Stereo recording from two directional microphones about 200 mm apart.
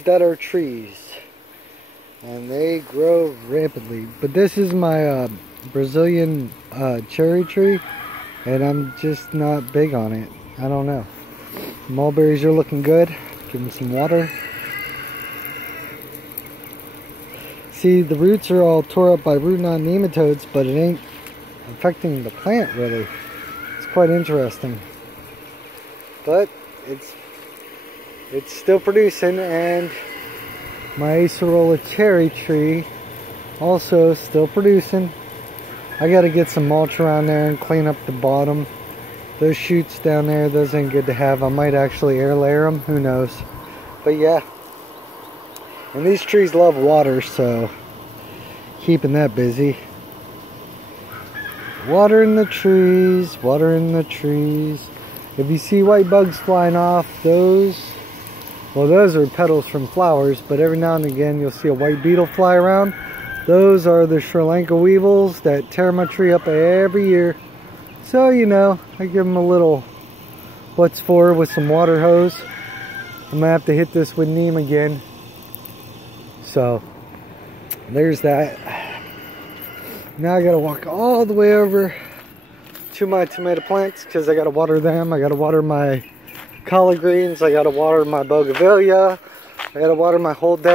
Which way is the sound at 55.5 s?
15° right (ahead or behind).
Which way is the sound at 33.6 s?
15° right (ahead or behind).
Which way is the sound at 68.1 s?
5° right (ahead or behind).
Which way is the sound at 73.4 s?
10° right (ahead or behind).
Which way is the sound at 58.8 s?
10° right (ahead or behind).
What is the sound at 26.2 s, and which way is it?
Speech, 5° right (ahead or behind).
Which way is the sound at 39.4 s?
Centre (ahead or behind).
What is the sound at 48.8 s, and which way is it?
Speech, 5° right (ahead or behind).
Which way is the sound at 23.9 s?
5° right (ahead or behind).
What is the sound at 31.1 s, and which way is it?
Speech, 10° right (ahead or behind).